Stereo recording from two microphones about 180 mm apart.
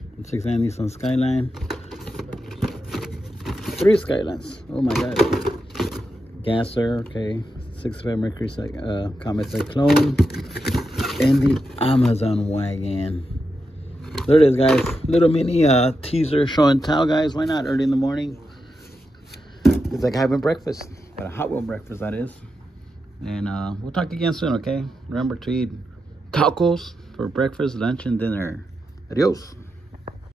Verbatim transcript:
six nine Nissan Skyline. Three Skylines. Oh my god. Gasser. Okay. sixty-five Mercury uh, Comet Cyclone. And the Amazon wagon. There it is, guys. Little mini uh, teaser show and tell, guys. Why not? Early in the morning. It's like having breakfast. Got a Hot Wheel breakfast, that is. And uh, we'll talk again soon, okay? Remember to eat tacos for breakfast, lunch, and dinner. Adios.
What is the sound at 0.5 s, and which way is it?
Speech, 35° left (ahead or behind).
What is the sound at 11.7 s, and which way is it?
Speech, 30° left (ahead or behind).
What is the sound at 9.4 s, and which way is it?
Speech, centre (ahead or behind).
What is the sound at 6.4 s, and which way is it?
Speech, 30° left (ahead or behind).